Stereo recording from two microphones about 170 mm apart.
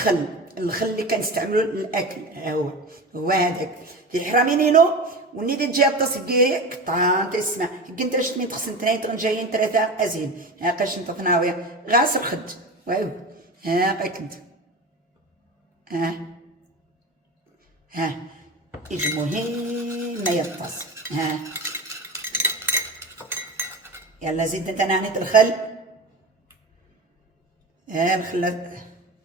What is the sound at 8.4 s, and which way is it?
A woman's voice, 55° right (ahead or behind).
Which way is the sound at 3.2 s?
60° right (ahead or behind).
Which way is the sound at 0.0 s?
60° right (ahead or behind).